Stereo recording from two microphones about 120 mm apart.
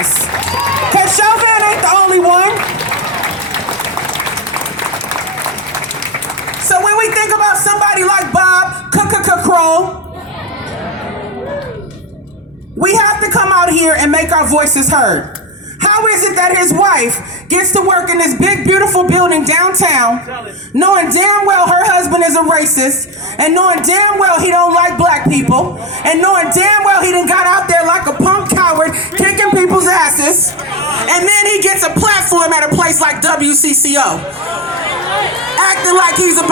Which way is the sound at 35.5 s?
50° right (ahead or behind).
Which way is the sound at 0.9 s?
75° right (ahead or behind).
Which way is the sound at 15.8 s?
85° right.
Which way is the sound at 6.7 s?
65° right (ahead or behind).